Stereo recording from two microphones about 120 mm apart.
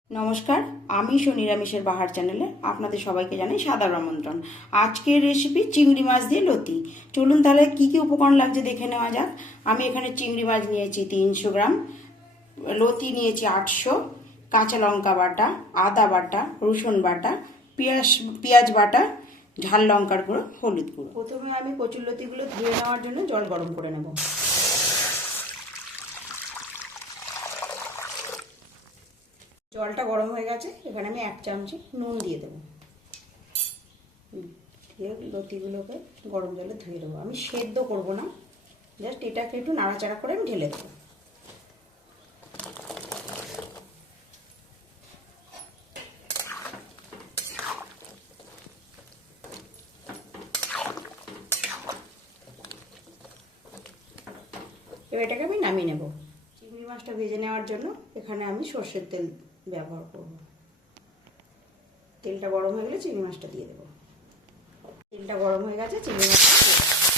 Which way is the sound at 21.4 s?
55° right (ahead or behind).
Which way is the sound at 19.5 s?
90° left.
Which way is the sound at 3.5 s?
80° left.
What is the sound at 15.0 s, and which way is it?
Speech, 90° left.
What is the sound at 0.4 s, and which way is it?
Speech, 90° left.